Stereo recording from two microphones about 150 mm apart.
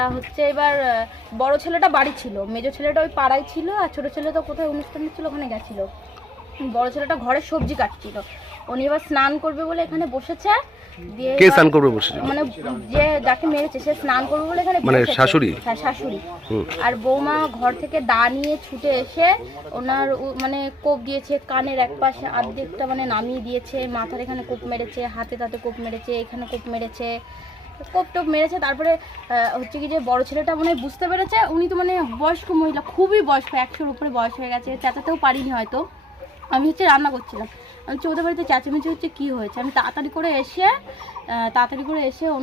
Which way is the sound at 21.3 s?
35° right (ahead or behind).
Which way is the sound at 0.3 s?
30° right (ahead or behind).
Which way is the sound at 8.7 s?
Centre (ahead or behind).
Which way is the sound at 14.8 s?
Centre (ahead or behind).